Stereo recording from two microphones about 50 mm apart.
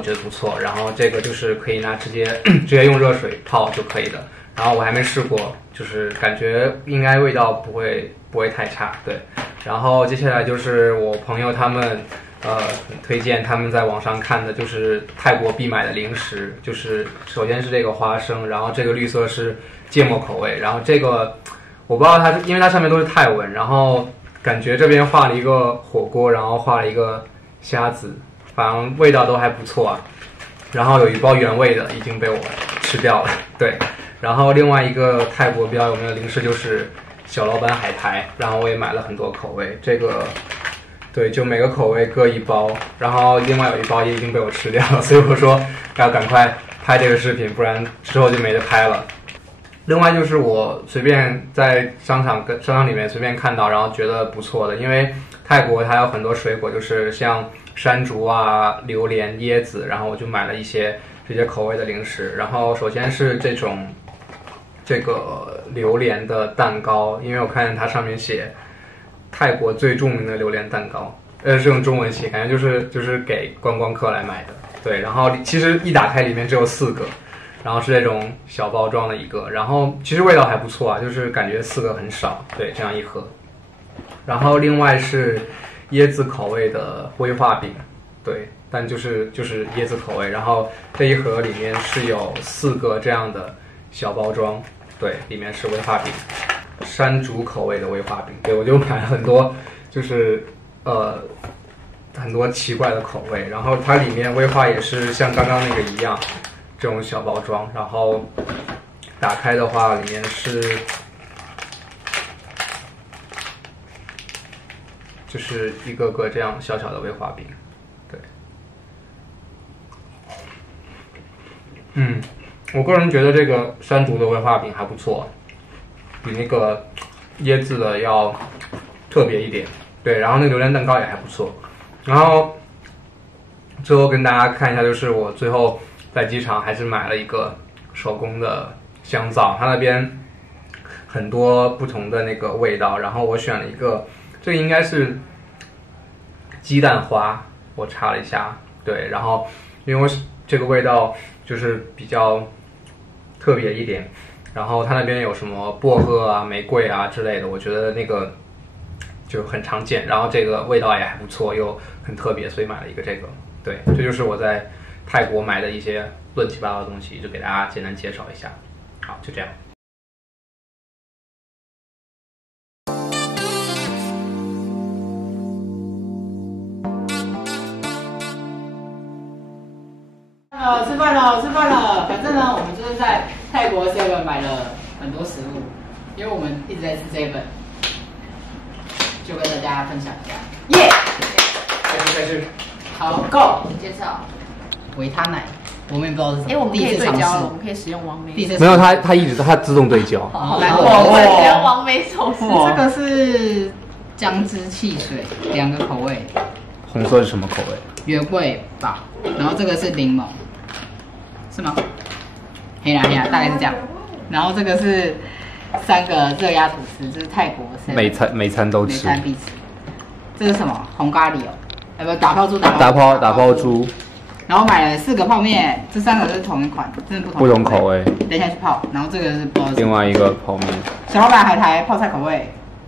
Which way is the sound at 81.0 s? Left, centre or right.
Centre.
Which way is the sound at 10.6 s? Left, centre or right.
Right.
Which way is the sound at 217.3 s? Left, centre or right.
Centre.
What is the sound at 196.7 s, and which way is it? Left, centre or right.
A woman's voice, centre.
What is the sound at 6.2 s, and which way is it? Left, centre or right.
Speech, centre.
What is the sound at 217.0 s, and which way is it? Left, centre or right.
A woman's voice, right.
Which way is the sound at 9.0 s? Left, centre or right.
Right.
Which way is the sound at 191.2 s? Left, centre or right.
Right.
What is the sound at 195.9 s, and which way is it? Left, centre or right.
Speech, right.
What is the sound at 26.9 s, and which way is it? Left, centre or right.
A man's voice, centre.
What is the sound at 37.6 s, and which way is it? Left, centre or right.
A man's voice, centre.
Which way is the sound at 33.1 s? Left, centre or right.
Right.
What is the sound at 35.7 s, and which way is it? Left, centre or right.
Speech, right.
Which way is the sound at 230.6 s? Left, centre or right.
Left.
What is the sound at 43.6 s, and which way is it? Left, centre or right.
Speech, right.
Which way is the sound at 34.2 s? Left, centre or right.
Centre.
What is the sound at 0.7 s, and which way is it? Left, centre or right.
Speech, right.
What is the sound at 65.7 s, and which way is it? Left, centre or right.
Speech, centre.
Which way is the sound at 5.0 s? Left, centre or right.
Right.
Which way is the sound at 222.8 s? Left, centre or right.
Centre.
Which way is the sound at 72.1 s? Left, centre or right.
Right.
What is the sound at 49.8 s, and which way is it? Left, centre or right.
A man's voice, centre.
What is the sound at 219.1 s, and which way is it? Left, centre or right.
A man's voice, right.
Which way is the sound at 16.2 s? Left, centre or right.
Right.